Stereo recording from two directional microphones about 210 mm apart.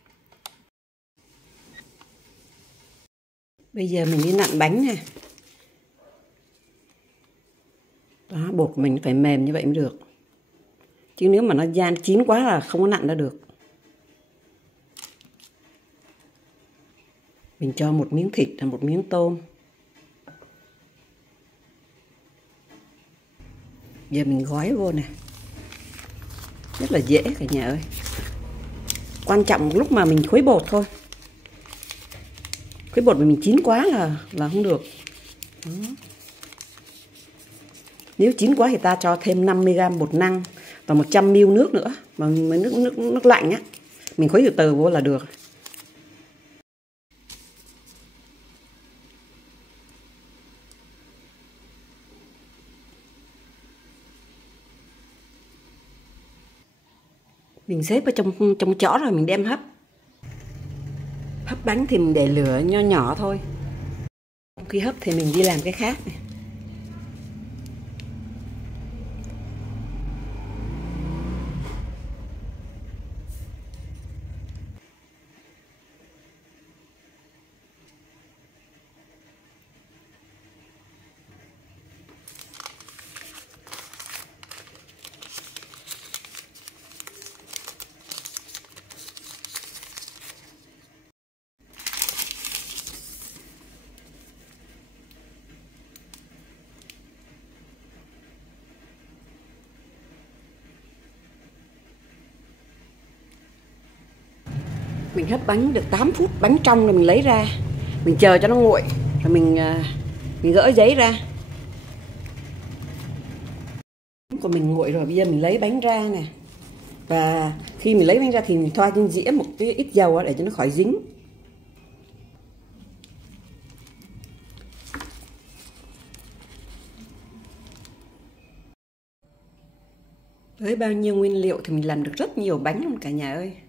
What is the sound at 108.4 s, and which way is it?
Speech, 5° left (ahead or behind).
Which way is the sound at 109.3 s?
20° right (ahead or behind).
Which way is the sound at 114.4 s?
30° right (ahead or behind).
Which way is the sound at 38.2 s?
5° right (ahead or behind).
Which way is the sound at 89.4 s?
15° right (ahead or behind).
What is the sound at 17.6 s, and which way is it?
Speech, 5° left (ahead or behind).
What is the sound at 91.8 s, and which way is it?
Crumpling, 10° right (ahead or behind).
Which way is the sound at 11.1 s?
5° right (ahead or behind).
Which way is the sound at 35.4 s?
Centre (ahead or behind).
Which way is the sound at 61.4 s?
5° right (ahead or behind).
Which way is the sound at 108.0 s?
10° right (ahead or behind).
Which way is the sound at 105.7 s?
25° right (ahead or behind).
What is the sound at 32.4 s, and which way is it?
Speech, 10° right (ahead or behind).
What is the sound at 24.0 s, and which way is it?
Speech, 5° left (ahead or behind).